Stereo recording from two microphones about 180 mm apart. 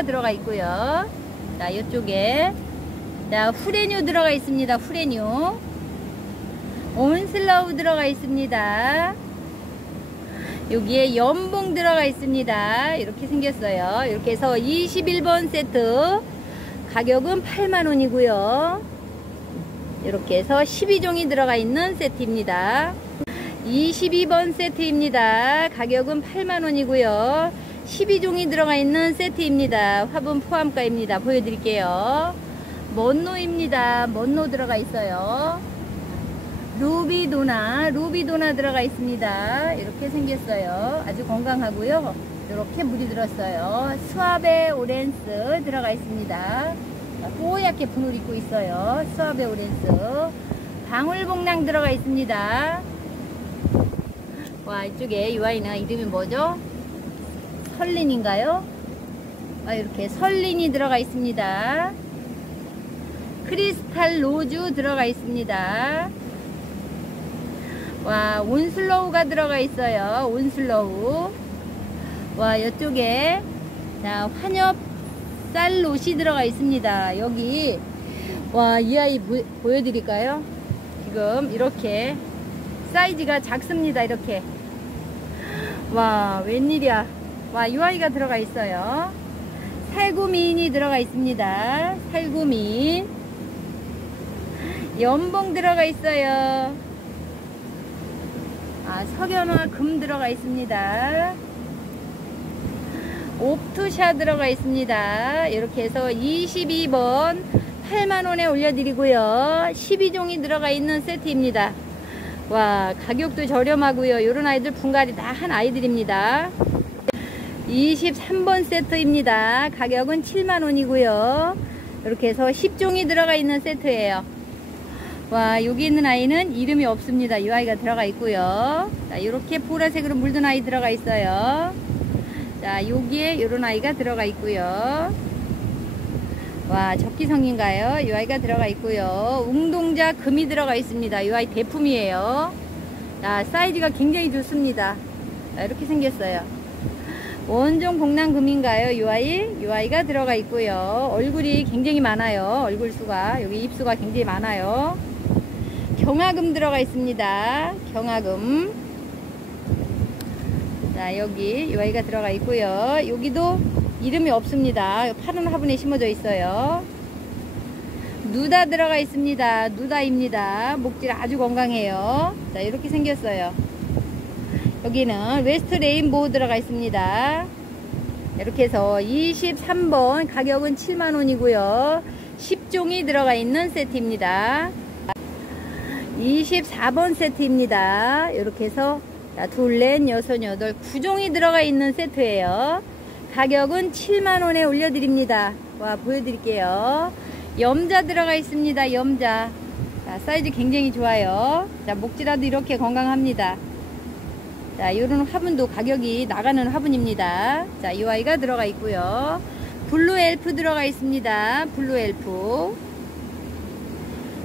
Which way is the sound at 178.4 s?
Centre (ahead or behind).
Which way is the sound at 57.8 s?
10° left (ahead or behind).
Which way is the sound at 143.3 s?
5° left (ahead or behind).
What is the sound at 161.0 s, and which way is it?
Speech, 5° left (ahead or behind).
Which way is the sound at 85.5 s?
5° right (ahead or behind).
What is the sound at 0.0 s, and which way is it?
A woman's voice, 5° right (ahead or behind).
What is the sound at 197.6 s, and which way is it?
Speech, centre (ahead or behind).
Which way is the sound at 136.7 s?
Centre (ahead or behind).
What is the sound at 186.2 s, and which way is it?
Speech, 5° left (ahead or behind).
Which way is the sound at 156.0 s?
Centre (ahead or behind).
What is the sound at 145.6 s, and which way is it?
Speech, 10° right (ahead or behind).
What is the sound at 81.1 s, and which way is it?
Speech, 5° right (ahead or behind).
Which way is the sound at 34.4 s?
20° right (ahead or behind).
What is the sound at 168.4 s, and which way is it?
Speech, 5° left (ahead or behind).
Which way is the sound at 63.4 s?
Centre (ahead or behind).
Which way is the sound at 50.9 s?
5° right (ahead or behind).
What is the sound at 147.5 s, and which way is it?
Speech, 5° left (ahead or behind).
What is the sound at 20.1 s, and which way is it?
A woman's voice, 5° left (ahead or behind).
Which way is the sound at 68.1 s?
5° right (ahead or behind).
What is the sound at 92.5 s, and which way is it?
Speech, 25° right (ahead or behind).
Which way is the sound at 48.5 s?
15° right (ahead or behind).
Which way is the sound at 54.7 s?
Centre (ahead or behind).